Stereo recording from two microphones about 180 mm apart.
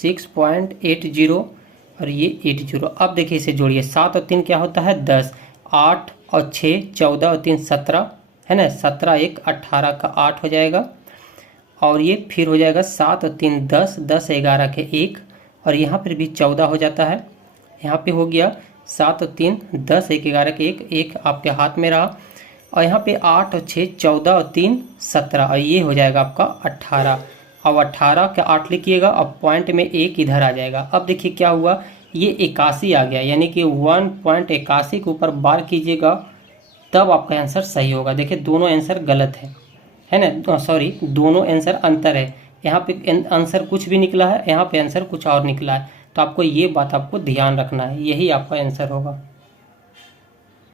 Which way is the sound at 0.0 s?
55° right (ahead or behind).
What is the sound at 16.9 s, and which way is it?
Speech, 45° right (ahead or behind).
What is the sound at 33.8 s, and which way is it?
Speech, 40° right (ahead or behind).